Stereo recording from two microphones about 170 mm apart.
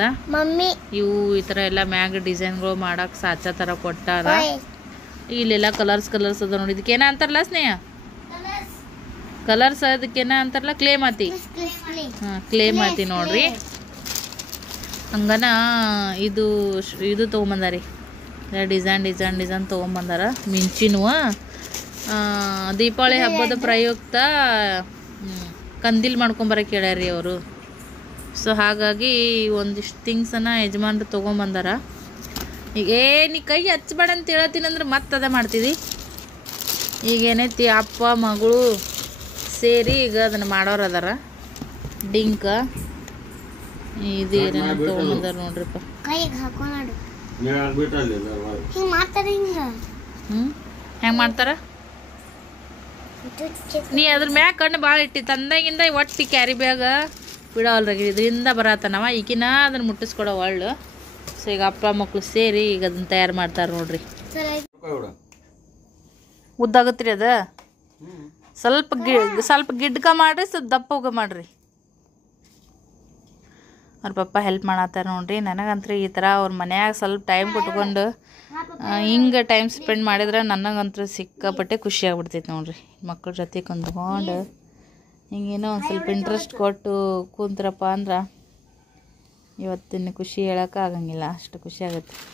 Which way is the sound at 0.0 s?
Centre (ahead or behind).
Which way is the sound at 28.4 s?
10° right (ahead or behind).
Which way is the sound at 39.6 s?
15° right (ahead or behind).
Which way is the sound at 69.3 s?
15° right (ahead or behind).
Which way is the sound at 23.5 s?
5° right (ahead or behind).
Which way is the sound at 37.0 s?
20° right (ahead or behind).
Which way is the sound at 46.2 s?
5° left (ahead or behind).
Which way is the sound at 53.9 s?
10° right (ahead or behind).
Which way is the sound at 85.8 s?
15° left (ahead or behind).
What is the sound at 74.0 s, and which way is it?
A woman's voice, 10° right (ahead or behind).